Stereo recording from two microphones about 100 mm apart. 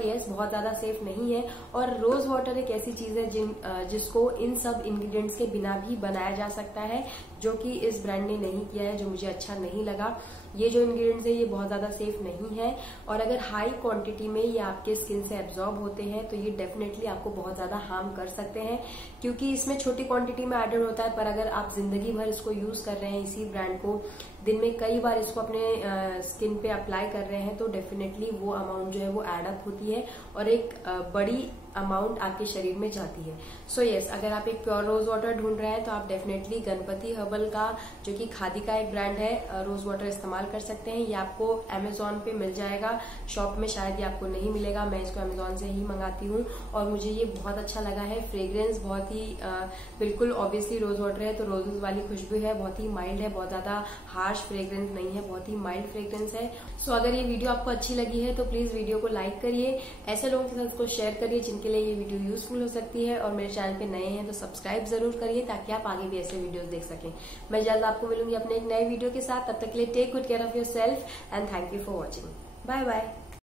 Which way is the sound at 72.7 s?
15° left (ahead or behind).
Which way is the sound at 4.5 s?
15° left (ahead or behind).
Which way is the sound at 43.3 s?
10° left (ahead or behind).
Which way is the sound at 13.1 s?
15° left (ahead or behind).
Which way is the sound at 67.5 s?
15° left (ahead or behind).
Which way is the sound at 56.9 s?
15° left (ahead or behind).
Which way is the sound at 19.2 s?
10° left (ahead or behind).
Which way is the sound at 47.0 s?
15° left (ahead or behind).